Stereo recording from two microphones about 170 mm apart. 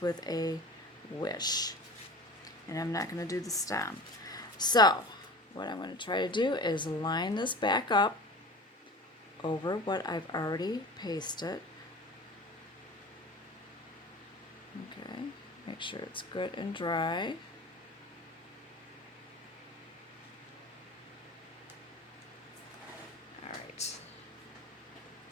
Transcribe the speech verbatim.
with a wish. And I'm not going to do the stem. So what I'm going to try to do is line this back up over what I've already pasted. Okay, make sure it's good and dry.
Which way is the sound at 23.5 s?
45° left (ahead or behind).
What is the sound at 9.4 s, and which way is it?
Speech, 25° left (ahead or behind).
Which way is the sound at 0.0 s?
25° left (ahead or behind).